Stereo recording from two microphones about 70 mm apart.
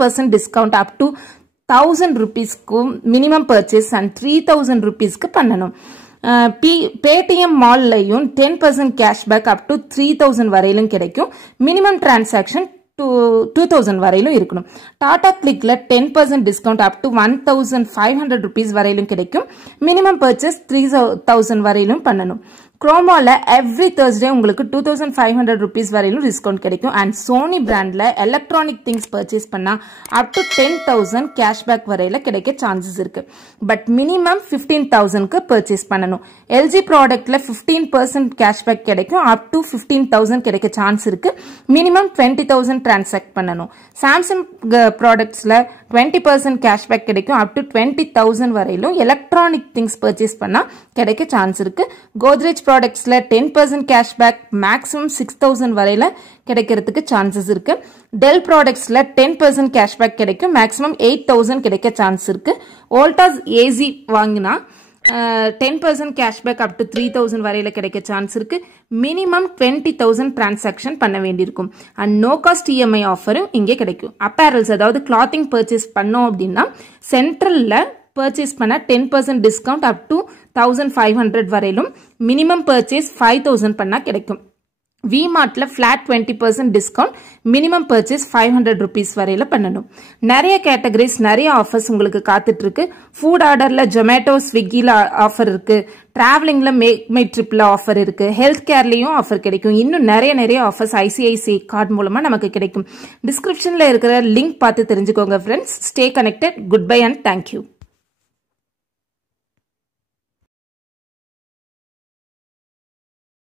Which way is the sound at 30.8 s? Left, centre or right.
Right.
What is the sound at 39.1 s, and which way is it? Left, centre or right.
A woman's voice, right.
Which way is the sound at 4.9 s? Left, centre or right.
Right.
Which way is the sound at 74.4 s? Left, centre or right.
Right.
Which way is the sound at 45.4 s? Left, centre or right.
Right.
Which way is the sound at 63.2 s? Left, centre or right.
Right.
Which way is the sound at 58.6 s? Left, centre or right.
Right.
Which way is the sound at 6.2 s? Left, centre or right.
Right.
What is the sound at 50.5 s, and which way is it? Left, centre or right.
A woman's voice, right.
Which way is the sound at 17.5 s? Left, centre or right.
Right.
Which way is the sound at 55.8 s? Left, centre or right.
Right.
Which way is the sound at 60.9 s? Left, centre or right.
Right.